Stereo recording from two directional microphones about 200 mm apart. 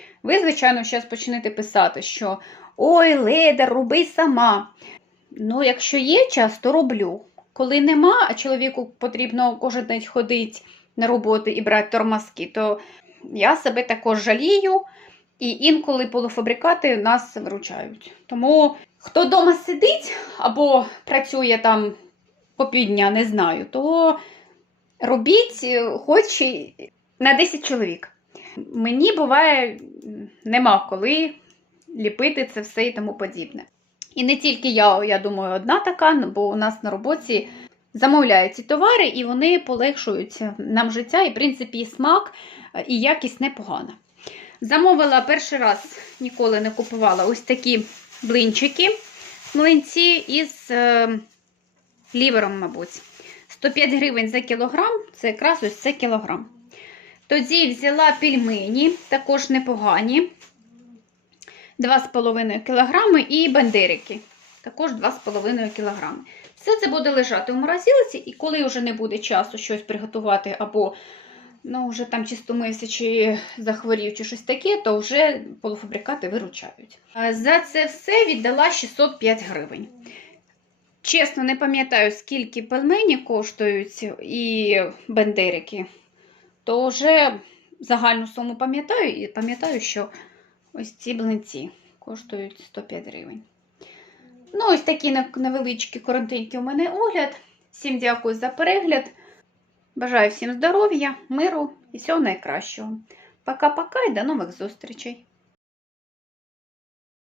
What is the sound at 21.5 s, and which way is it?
A woman's voice, 20° left (ahead or behind).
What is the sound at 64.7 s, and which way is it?
Speech, 60° left (ahead or behind).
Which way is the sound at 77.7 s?
60° left (ahead or behind).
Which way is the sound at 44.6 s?
45° left (ahead or behind).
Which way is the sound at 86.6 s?
25° left (ahead or behind).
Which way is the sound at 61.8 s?
45° left (ahead or behind).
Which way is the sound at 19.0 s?
20° left (ahead or behind).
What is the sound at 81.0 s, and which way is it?
Speech, 40° left (ahead or behind).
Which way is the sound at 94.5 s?
15° left (ahead or behind).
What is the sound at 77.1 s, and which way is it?
Speech, 40° left (ahead or behind).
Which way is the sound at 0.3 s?
10° left (ahead or behind).